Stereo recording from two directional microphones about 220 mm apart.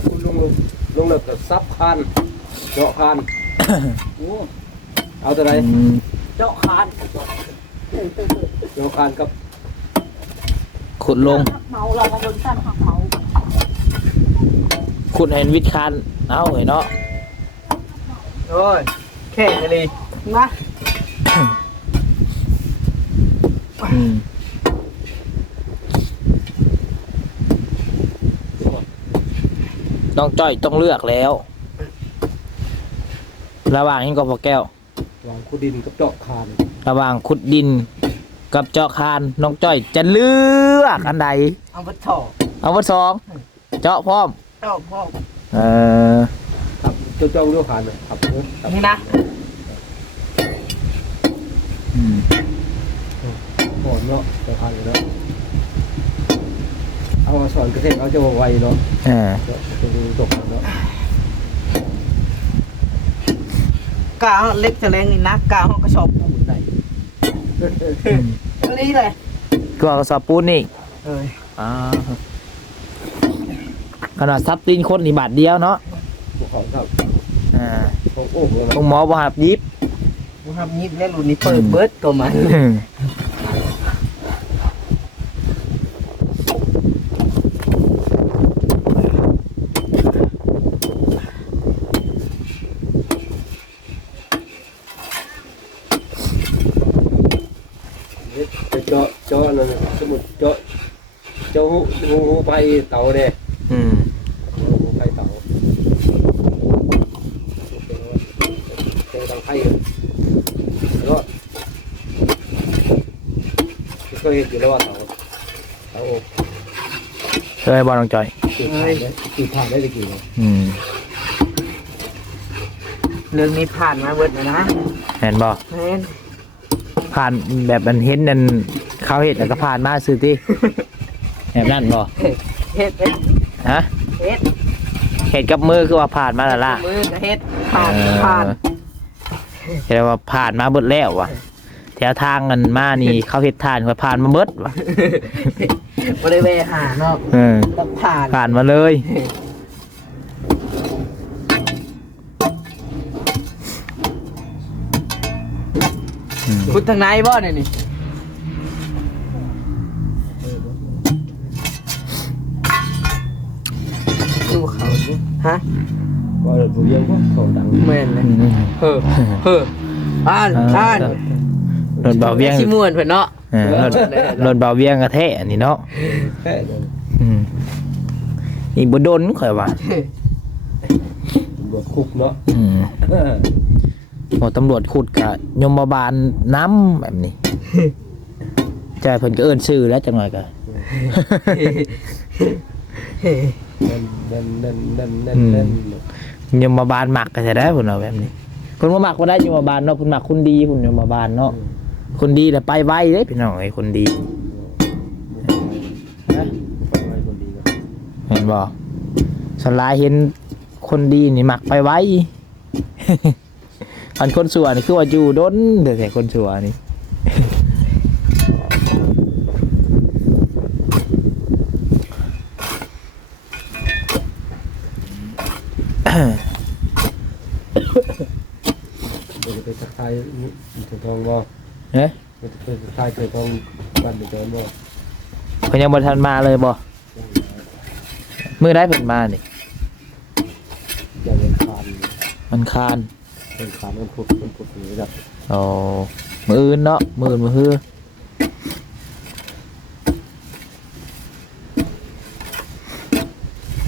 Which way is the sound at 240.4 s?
40° right (ahead or behind).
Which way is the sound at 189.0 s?
15° left (ahead or behind).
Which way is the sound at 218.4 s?
50° right (ahead or behind).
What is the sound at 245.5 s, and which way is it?
Speech, 20° left (ahead or behind).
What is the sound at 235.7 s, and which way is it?
Speech, centre (ahead or behind).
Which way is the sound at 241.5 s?
40° right (ahead or behind).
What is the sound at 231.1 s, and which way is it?
Speech, 45° left (ahead or behind).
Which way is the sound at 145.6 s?
20° right (ahead or behind).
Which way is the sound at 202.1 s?
20° left (ahead or behind).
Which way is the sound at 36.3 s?
45° left (ahead or behind).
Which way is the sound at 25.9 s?
25° left (ahead or behind).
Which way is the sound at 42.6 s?
20° left (ahead or behind).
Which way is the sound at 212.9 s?
30° left (ahead or behind).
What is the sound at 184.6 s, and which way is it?
Speech, 20° left (ahead or behind).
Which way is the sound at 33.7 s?
20° left (ahead or behind).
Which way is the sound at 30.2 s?
25° left (ahead or behind).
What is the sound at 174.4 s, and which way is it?
Speech, 5° left (ahead or behind).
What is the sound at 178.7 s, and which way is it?
A man's voice, 10° left (ahead or behind).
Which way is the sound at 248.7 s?
15° left (ahead or behind).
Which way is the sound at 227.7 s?
25° right (ahead or behind).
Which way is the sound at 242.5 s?
25° left (ahead or behind).